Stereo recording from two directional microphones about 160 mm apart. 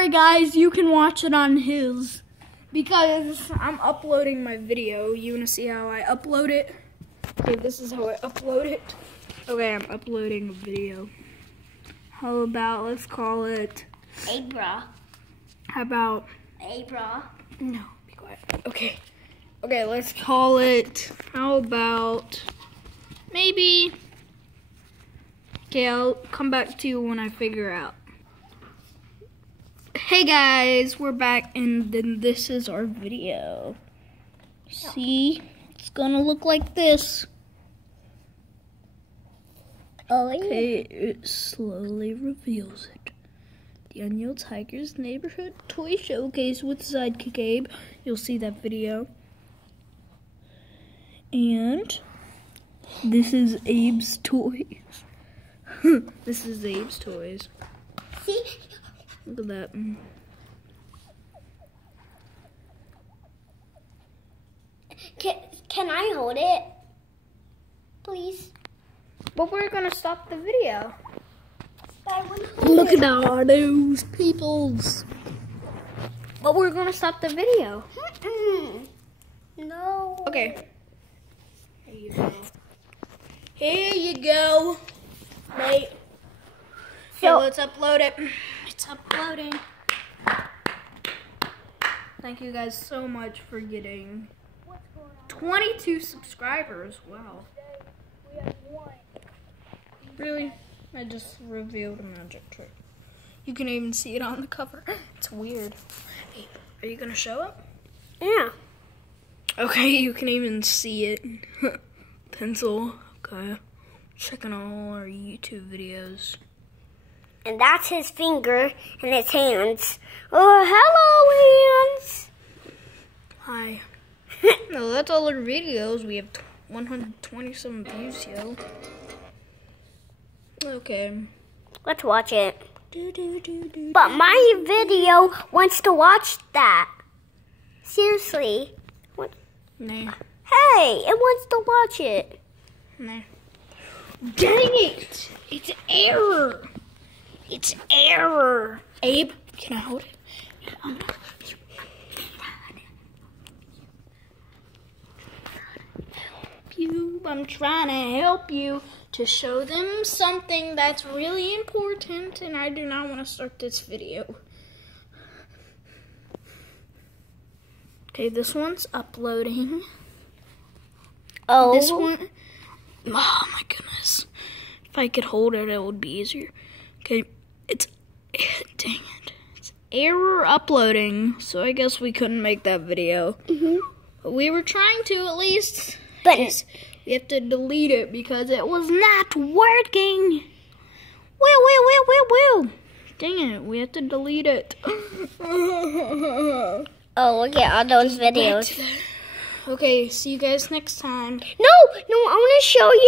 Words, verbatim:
Guys, you can watch it on his because I'm uploading my video. You want to see how I upload it? Okay, this is how I upload it. Okay, I'm uploading a video. How about, let's call it Abra. How about Abra? No, be quiet. Okay. Okay, let's call it, how about maybe, okay, I'll come back to you when I figure out. Hey guys, we're back and then this is our video. See, it's gonna look like this. Oh yeah. Okay, it slowly reveals it. Daniel Tiger's Neighborhood Toy Showcase with Sidekick Abe. You'll see that video. And this is Abe's toys. This is Abe's toys. See? Look at that. Can, can I hold it? Please? But we're going to stop the video. Look at all those peoples. But we're going to stop the video. Mm-mm. No. Okay. Here you go. Here you go. Wait. So let's upload it. It's uploading. Thank you guys so much for getting twenty-two subscribers. Wow. Really? I just revealed a magic trick. You can even see it on the cover. It's weird. Hey, are you gonna show up? Yeah. Okay, you can even see it. Pencil. Okay. Checking all our YouTube videos. And that's his finger and his hands. Oh, hello, hands. Hi. No, that's all our videos. We have one hundred twenty-seven views, yo. Okay. Let's watch it. Do, do, do, do, but my video wants to watch that. Seriously. What? Nah. Hey, it wants to watch it. Nah. Dang it! It's error. It's error. Abe, can I hold it? You, I'm trying to help you to show them something that's really important, and I do not want to start this video. Okay, this one's uploading. Oh. This one, oh my goodness. If I could hold it, it would be easier. Okay, it's, dang it. It's error uploading, so I guess we couldn't make that video. Mm-hmm. But we were trying to at least. But yes, we have to delete it because it was not working. Well, well, well, well, well. Dang it, we have to delete it. Oh, look at all those videos. Okay, see you guys next time. No, no, I want to show you.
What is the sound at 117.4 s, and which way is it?
A woman's voice, 10° left (ahead or behind).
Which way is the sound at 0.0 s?
30° right (ahead or behind).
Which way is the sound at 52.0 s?
55° right (ahead or behind).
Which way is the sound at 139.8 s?
20° left (ahead or behind).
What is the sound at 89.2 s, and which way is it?
Speech, 10° left (ahead or behind).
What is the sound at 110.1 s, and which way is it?
A woman's voice, 20° left (ahead or behind).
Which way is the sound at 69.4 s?
10° left (ahead or behind).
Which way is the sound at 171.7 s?
50° left (ahead or behind).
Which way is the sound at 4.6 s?
45° right (ahead or behind).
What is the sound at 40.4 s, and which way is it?
A woman's voice, 5° left (ahead or behind).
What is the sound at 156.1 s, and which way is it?
Whispering, 25° left (ahead or behind).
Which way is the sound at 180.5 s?
40° left (ahead or behind).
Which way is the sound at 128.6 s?
5° right (ahead or behind).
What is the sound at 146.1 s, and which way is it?
Speech, 30° left (ahead or behind).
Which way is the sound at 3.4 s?
15° right (ahead or behind).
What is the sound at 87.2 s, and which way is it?
A woman's voice, 10° right (ahead or behind).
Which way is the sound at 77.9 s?
15° left (ahead or behind).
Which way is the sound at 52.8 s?
40° right (ahead or behind).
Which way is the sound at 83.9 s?
85° right.